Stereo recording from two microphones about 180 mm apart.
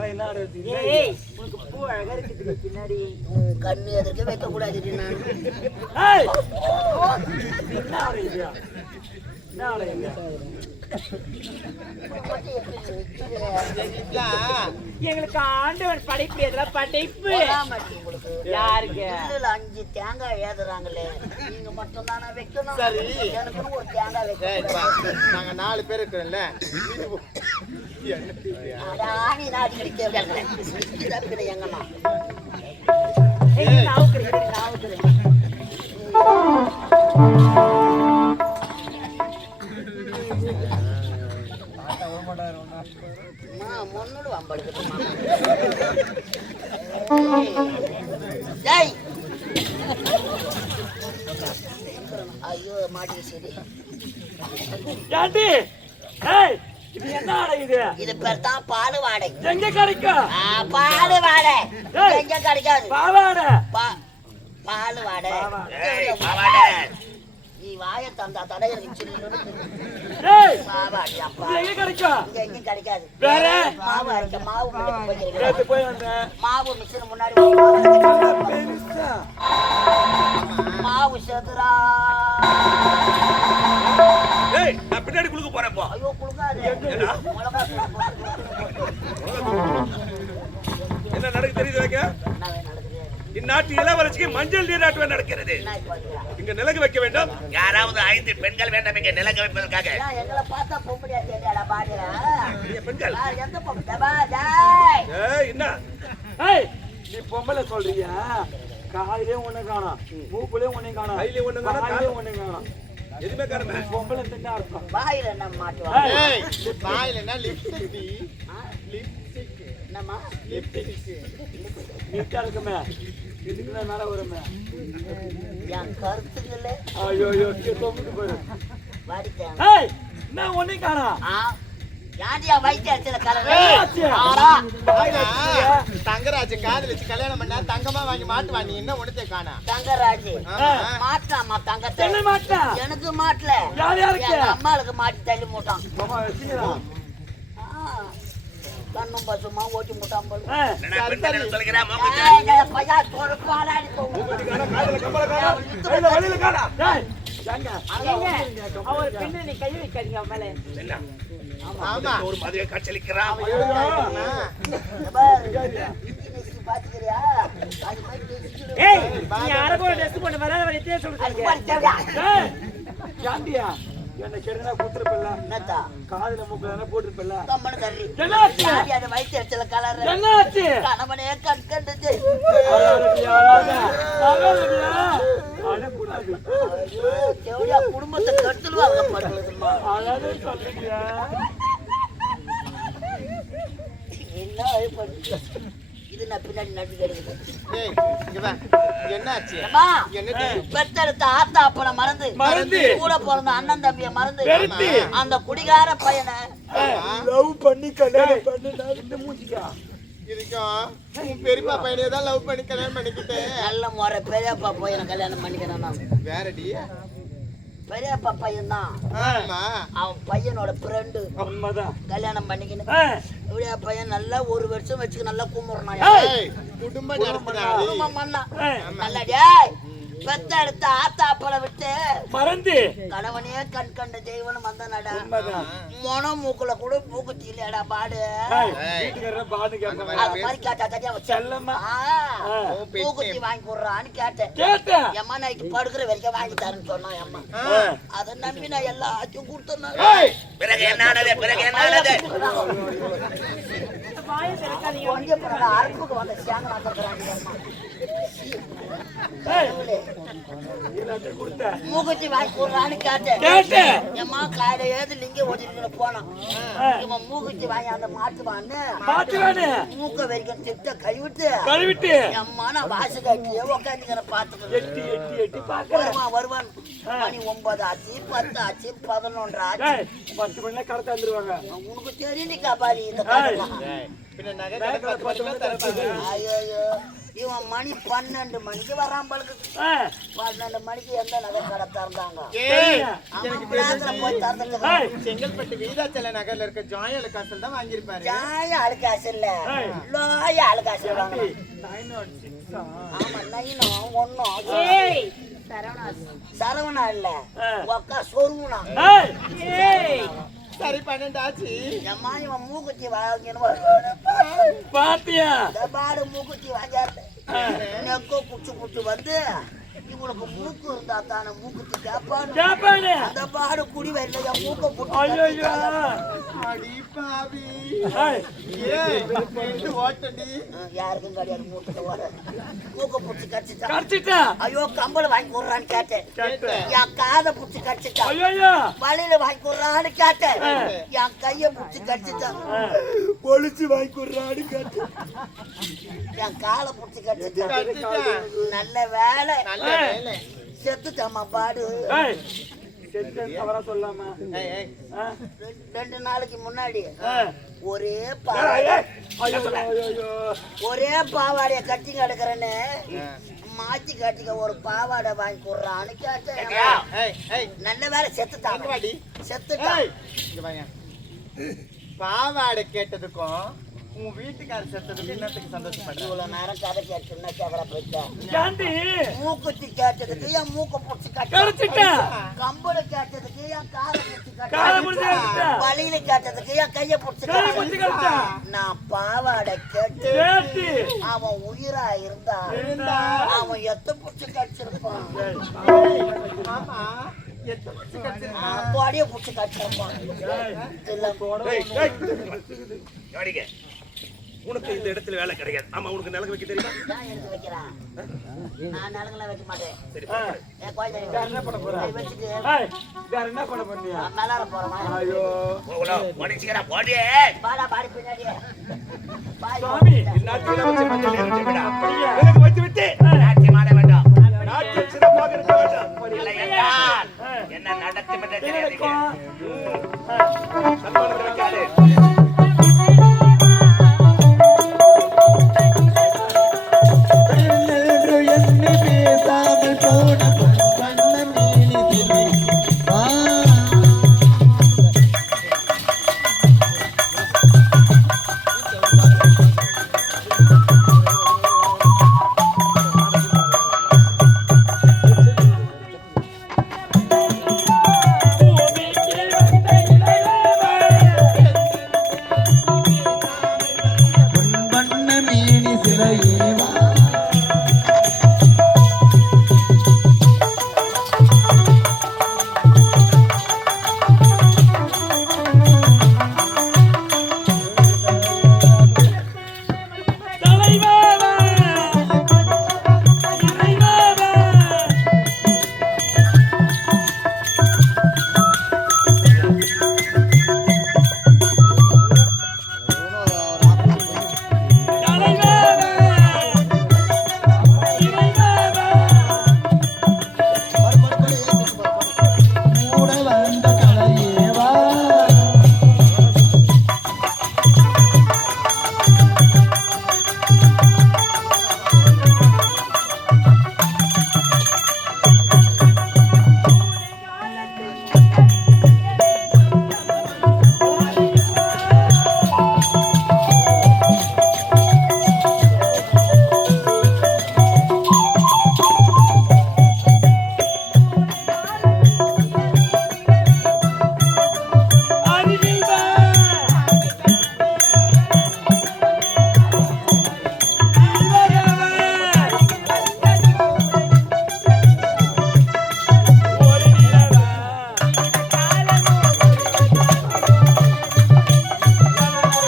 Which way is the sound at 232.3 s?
5° left (ahead or behind).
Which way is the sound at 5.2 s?
65° left (ahead or behind).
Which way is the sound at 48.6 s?
5° left (ahead or behind).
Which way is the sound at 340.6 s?
5° left (ahead or behind).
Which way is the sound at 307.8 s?
15° left (ahead or behind).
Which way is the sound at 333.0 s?
15° left (ahead or behind).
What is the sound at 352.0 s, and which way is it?
Speech, 5° left (ahead or behind).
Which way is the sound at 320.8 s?
15° left (ahead or behind).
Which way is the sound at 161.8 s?
5° left (ahead or behind).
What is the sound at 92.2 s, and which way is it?
Boat, 10° left (ahead or behind).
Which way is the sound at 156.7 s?
5° left (ahead or behind).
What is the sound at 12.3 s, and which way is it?
Speech, 10° left (ahead or behind).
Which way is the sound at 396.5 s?
25° left (ahead or behind).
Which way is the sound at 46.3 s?
30° left (ahead or behind).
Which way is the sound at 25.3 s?
5° left (ahead or behind).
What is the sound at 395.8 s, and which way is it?
Speech, centre (ahead or behind).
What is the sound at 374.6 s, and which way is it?
Speech, 10° left (ahead or behind).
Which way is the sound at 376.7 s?
Centre (ahead or behind).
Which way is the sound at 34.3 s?
5° left (ahead or behind).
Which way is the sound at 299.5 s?
10° left (ahead or behind).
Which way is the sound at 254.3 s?
10° right (ahead or behind).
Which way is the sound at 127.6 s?
10° left (ahead or behind).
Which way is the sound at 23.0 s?
10° left (ahead or behind).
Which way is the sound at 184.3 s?
Centre (ahead or behind).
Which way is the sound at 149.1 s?
15° right (ahead or behind).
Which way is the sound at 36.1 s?
Centre (ahead or behind).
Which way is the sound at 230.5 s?
5° right (ahead or behind).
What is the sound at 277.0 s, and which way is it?
Speech, 5° left (ahead or behind).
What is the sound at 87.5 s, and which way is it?
Speech, 10° left (ahead or behind).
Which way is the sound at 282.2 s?
10° left (ahead or behind).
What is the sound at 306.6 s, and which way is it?
Speech, 10° left (ahead or behind).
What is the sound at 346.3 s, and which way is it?
Speech, 15° left (ahead or behind).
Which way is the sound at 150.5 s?
Centre (ahead or behind).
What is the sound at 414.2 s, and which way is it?
A man's voice, 10° right (ahead or behind).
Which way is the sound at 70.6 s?
15° left (ahead or behind).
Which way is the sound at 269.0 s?
Centre (ahead or behind).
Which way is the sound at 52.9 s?
15° left (ahead or behind).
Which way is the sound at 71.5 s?
5° left (ahead or behind).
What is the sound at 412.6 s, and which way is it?
Speech, 5° left (ahead or behind).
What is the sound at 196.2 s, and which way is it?
Speech, 10° right (ahead or behind).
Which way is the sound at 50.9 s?
15° left (ahead or behind).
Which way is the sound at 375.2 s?
5° right (ahead or behind).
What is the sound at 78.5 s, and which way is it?
Music, 15° left (ahead or behind).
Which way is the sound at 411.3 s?
10° left (ahead or behind).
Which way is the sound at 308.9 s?
Centre (ahead or behind).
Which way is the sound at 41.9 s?
25° left (ahead or behind).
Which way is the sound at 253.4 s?
65° left (ahead or behind).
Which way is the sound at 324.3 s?
Centre (ahead or behind).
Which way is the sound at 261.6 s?
5° left (ahead or behind).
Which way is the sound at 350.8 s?
15° left (ahead or behind).